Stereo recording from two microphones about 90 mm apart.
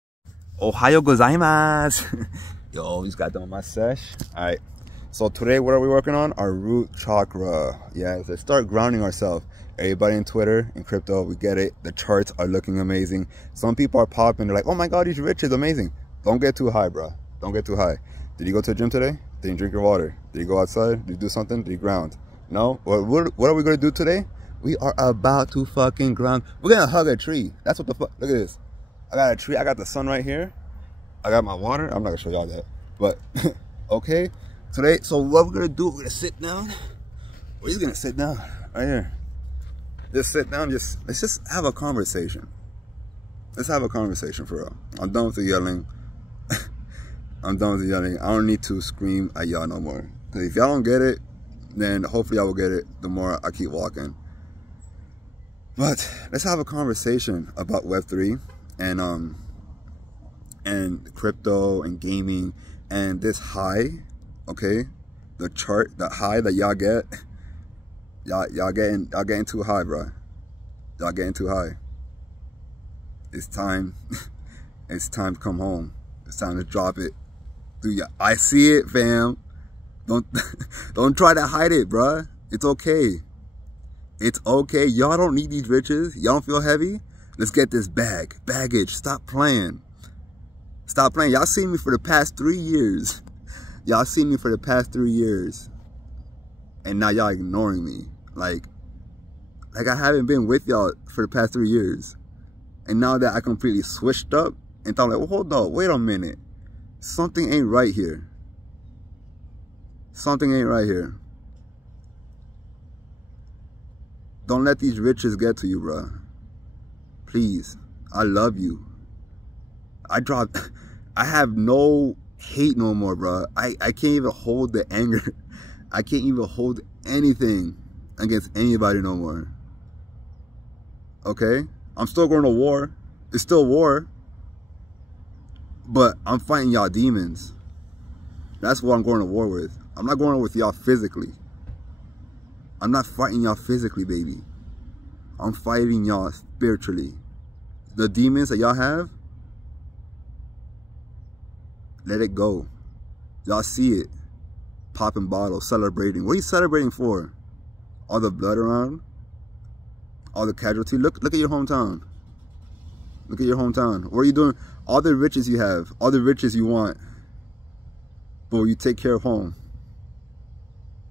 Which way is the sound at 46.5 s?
40° right (ahead or behind).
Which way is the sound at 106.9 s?
35° right (ahead or behind).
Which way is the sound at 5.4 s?
20° right (ahead or behind).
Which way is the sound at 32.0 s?
50° right (ahead or behind).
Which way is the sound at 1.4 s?
20° right (ahead or behind).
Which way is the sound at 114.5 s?
30° right (ahead or behind).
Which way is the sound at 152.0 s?
30° right (ahead or behind).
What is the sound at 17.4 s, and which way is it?
Speech, 30° right (ahead or behind).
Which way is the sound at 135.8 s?
30° right (ahead or behind).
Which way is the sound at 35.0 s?
60° right (ahead or behind).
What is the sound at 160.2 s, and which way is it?
Speech, 30° right (ahead or behind).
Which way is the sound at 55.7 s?
45° right (ahead or behind).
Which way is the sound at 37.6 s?
45° right (ahead or behind).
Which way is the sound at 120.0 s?
30° right (ahead or behind).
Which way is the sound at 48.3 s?
40° right (ahead or behind).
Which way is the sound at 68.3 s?
35° right (ahead or behind).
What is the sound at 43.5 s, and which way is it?
Speech, 45° right (ahead or behind).